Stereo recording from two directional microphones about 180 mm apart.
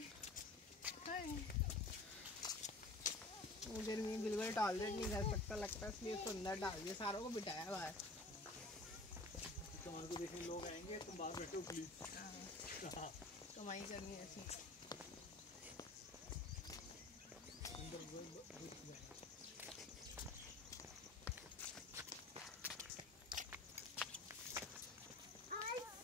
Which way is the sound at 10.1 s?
30° left (ahead or behind).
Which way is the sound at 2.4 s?
20° left (ahead or behind).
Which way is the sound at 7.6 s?
10° left (ahead or behind).